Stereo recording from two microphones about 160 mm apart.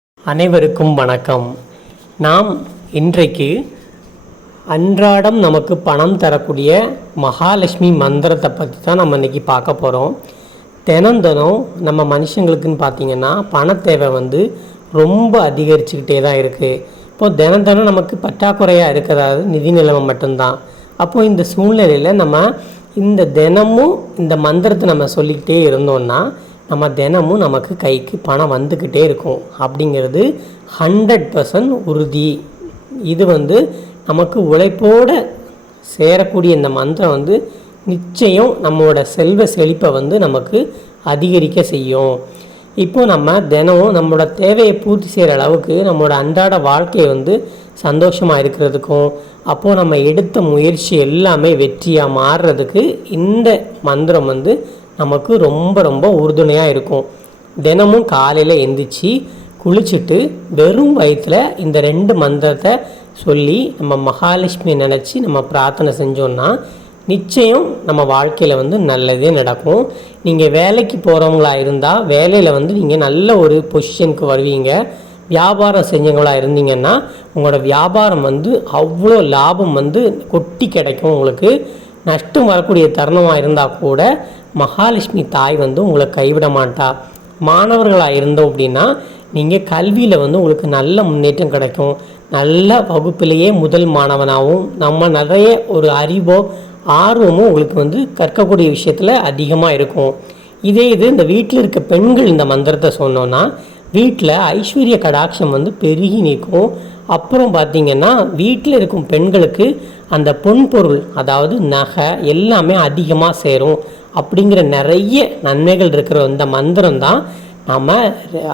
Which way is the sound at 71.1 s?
35° left (ahead or behind).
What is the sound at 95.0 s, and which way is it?
A man's voice, 30° left (ahead or behind).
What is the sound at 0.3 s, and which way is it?
A man's voice, centre (ahead or behind).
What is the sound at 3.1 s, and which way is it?
A man's voice, centre (ahead or behind).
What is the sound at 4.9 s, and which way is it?
A man's voice, 20° left (ahead or behind).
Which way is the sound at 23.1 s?
25° left (ahead or behind).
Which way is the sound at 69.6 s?
40° left (ahead or behind).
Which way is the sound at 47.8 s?
30° left (ahead or behind).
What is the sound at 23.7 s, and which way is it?
A woman's voice, 30° left (ahead or behind).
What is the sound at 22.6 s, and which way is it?
Speech, 45° left (ahead or behind).